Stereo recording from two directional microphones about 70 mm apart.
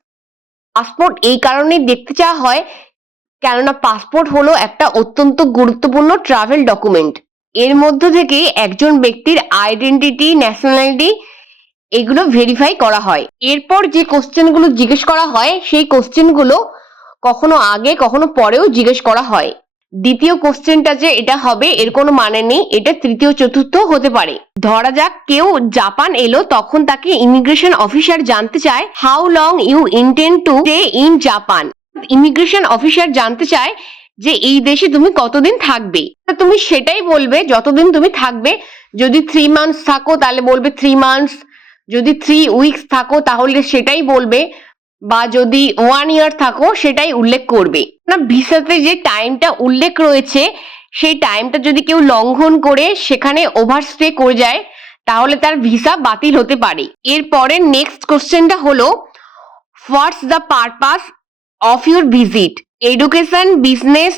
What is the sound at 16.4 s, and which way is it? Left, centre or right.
Speech, left.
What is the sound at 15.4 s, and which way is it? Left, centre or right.
A woman's voice, centre.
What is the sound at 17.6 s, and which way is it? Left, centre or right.
A woman's voice, centre.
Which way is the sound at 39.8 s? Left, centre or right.
Centre.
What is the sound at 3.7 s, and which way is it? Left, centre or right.
A woman's voice, right.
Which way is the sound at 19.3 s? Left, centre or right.
Centre.